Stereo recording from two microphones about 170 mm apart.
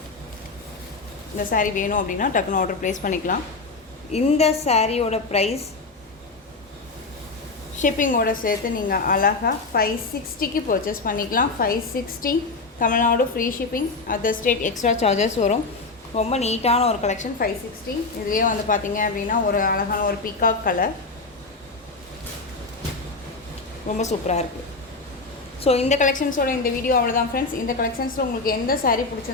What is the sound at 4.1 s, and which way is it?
A woman's voice, 35° left (ahead or behind).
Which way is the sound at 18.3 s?
50° left (ahead or behind).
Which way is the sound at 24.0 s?
40° left (ahead or behind).